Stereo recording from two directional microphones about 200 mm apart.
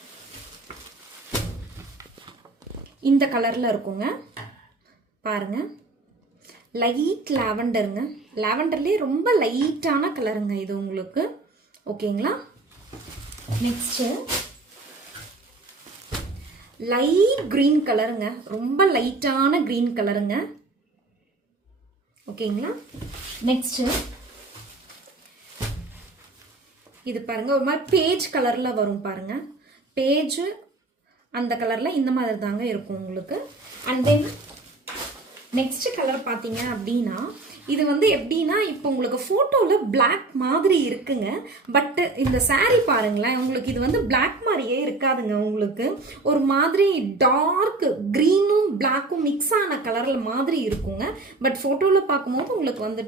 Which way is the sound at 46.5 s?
55° right (ahead or behind).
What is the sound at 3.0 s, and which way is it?
A woman's voice, 50° right (ahead or behind).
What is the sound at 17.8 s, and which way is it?
A woman's voice, 50° right (ahead or behind).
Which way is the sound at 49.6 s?
45° right (ahead or behind).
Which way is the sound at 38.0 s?
50° right (ahead or behind).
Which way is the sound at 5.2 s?
50° right (ahead or behind).